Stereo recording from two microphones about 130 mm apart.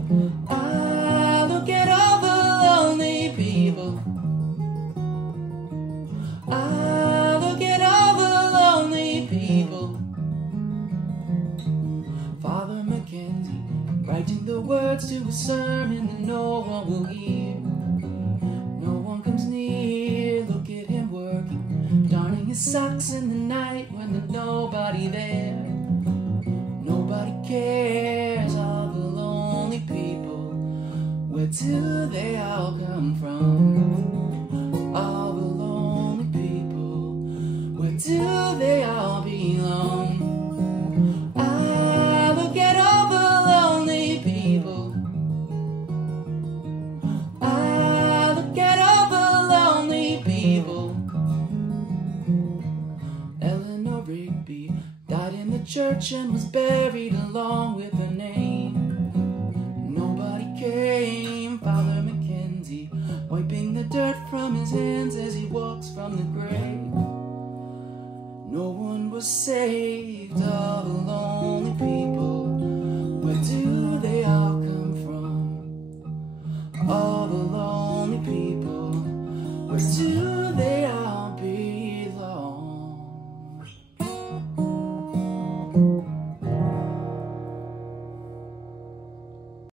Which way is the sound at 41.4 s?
65° right (ahead or behind).